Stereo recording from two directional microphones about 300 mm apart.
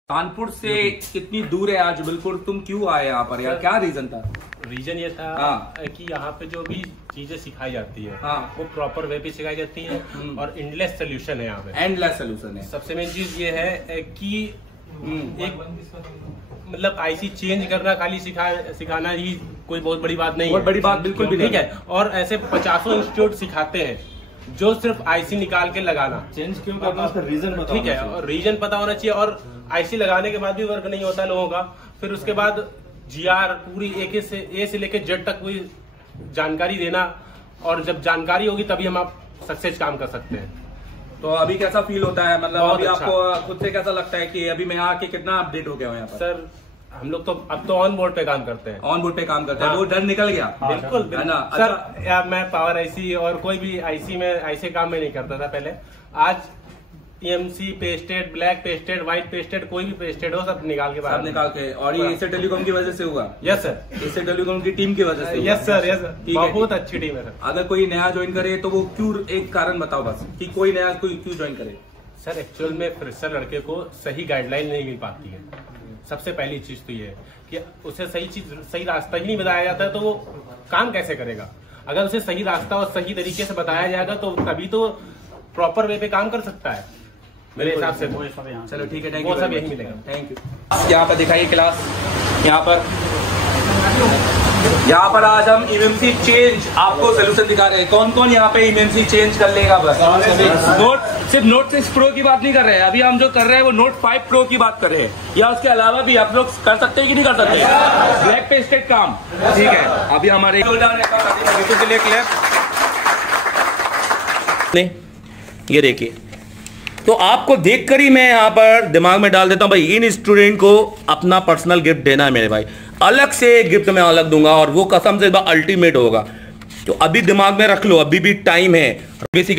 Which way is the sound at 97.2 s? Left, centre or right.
Centre.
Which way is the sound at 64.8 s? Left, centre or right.
Centre.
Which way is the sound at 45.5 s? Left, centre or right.
Centre.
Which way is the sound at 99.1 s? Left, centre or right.
Centre.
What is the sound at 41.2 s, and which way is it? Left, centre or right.
A man's voice, centre.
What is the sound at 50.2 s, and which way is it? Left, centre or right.
A man's voice, centre.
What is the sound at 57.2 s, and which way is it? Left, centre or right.
A man's voice, centre.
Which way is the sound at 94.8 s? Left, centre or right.
Centre.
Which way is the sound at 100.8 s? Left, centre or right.
Left.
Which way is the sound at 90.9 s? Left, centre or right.
Left.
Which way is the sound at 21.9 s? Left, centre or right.
Centre.